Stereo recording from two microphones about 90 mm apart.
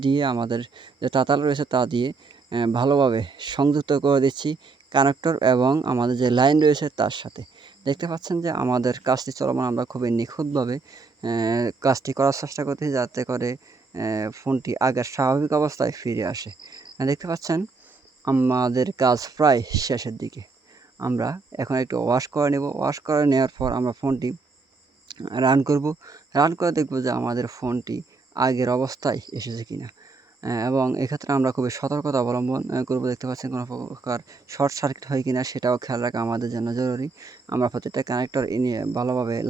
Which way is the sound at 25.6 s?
35° right (ahead or behind).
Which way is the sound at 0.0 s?
60° right (ahead or behind).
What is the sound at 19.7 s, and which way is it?
Speech, 40° right (ahead or behind).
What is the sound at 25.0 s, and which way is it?
Speech, 55° right (ahead or behind).